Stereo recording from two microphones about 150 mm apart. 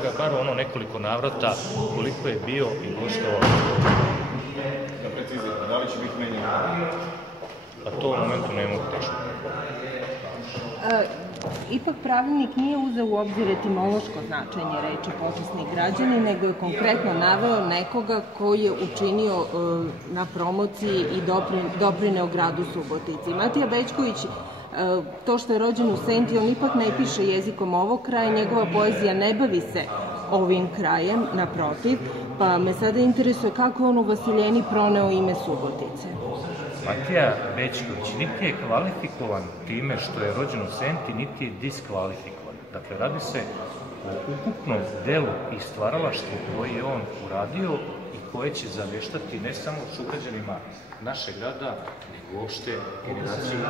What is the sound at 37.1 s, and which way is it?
Speech, 15° left (ahead or behind).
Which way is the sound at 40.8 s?
15° left (ahead or behind).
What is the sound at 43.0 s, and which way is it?
Speech, 15° left (ahead or behind).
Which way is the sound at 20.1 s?
30° right (ahead or behind).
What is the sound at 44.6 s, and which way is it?
Speech, 15° left (ahead or behind).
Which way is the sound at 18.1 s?
35° right (ahead or behind).